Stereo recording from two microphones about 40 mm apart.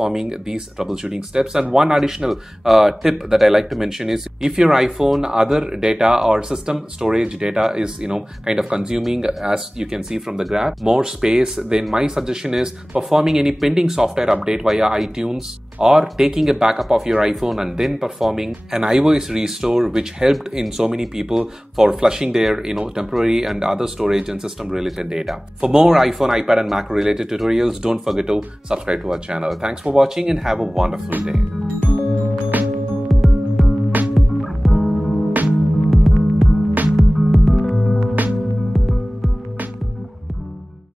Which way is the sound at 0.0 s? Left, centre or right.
Centre.